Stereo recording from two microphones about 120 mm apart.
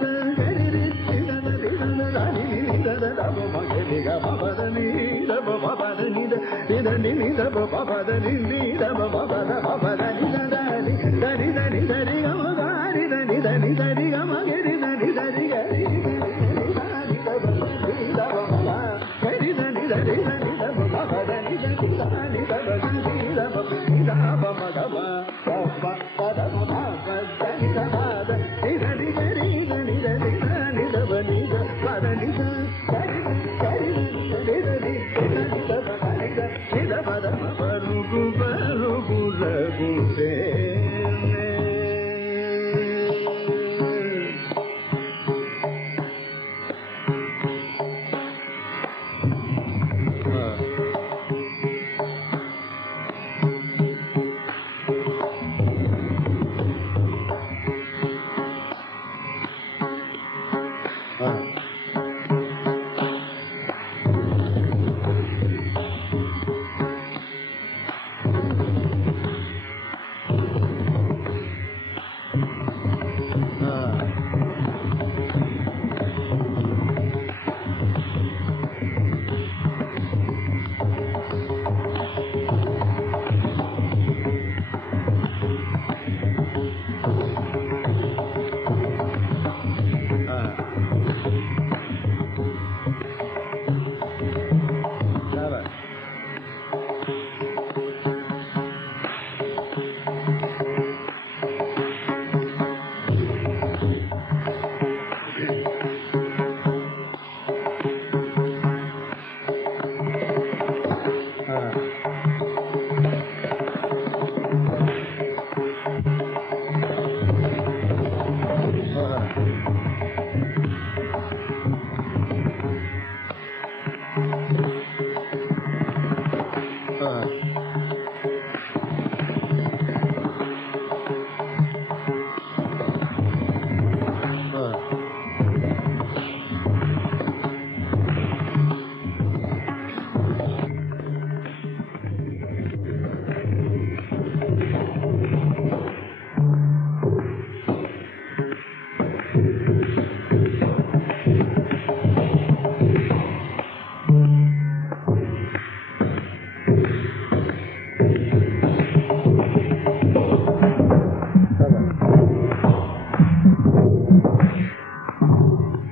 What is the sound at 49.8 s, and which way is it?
Music, 25° left (ahead or behind).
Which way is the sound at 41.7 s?
35° left (ahead or behind).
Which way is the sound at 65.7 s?
40° left (ahead or behind).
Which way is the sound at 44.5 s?
35° left (ahead or behind).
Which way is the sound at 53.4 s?
35° left (ahead or behind).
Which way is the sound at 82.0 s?
40° left (ahead or behind).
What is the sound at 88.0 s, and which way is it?
Music, 40° left (ahead or behind).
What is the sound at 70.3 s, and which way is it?
Music, 40° left (ahead or behind).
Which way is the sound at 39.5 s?
20° left (ahead or behind).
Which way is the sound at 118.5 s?
25° left (ahead or behind).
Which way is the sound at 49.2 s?
40° left (ahead or behind).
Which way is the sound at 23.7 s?
35° left (ahead or behind).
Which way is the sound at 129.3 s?
35° left (ahead or behind).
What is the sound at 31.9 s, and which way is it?
Music, 25° left (ahead or behind).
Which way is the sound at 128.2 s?
25° left (ahead or behind).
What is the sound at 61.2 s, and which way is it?
Music, 30° left (ahead or behind).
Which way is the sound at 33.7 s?
35° left (ahead or behind).